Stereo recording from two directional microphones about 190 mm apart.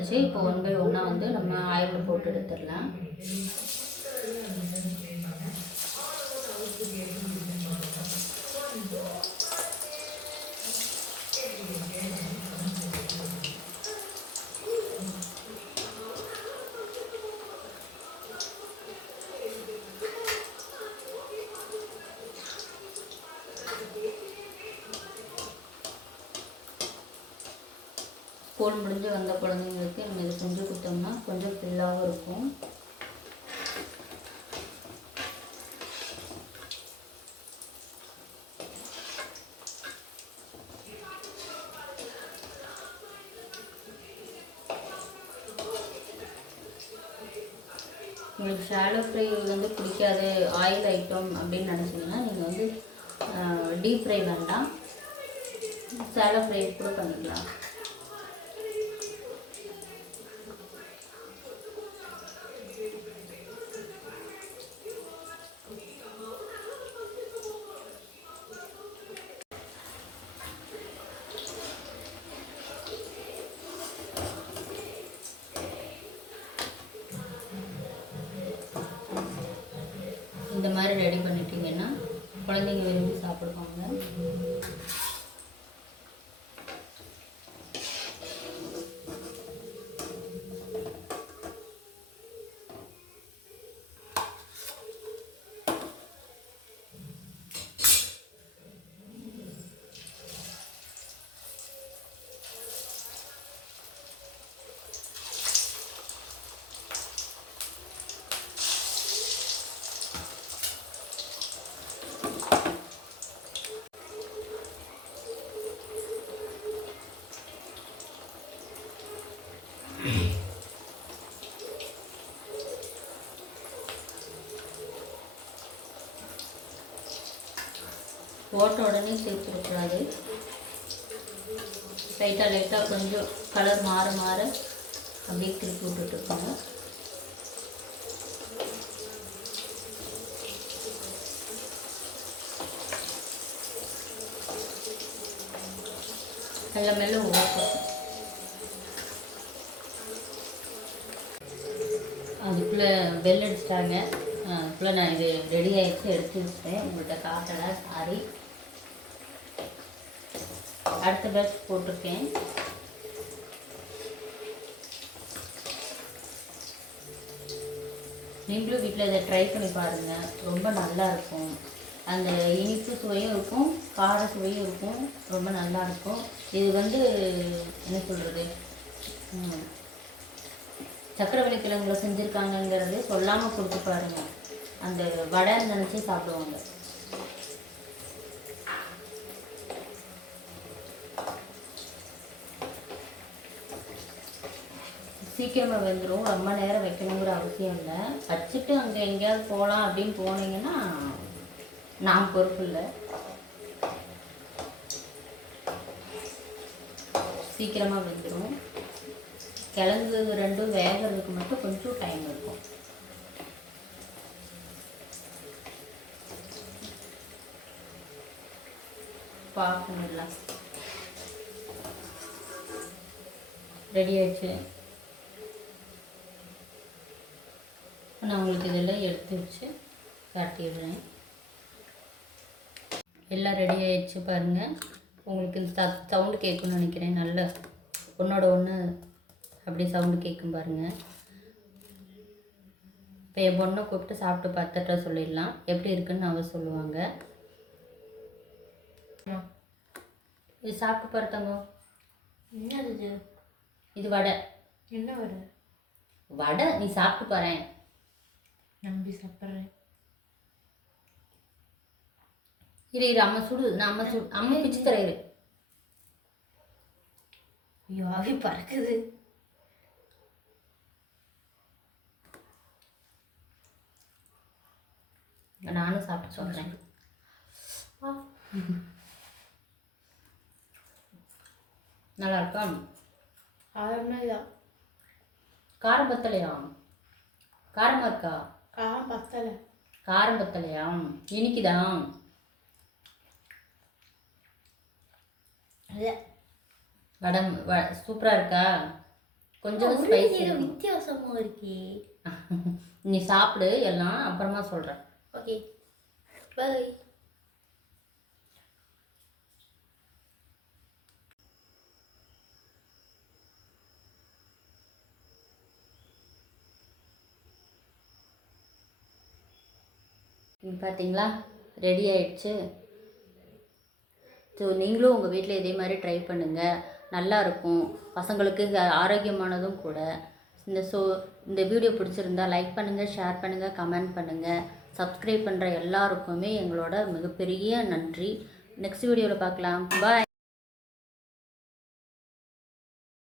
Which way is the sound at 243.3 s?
35° right (ahead or behind).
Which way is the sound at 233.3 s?
35° right (ahead or behind).